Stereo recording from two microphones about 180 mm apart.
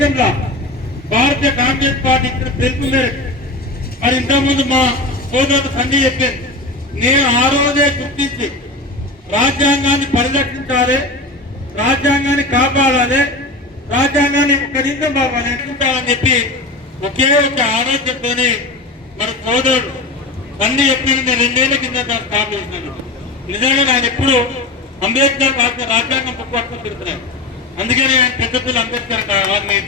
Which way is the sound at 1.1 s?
50° right (ahead or behind).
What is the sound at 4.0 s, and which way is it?
A man's voice, 45° right (ahead or behind).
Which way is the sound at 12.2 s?
45° right (ahead or behind).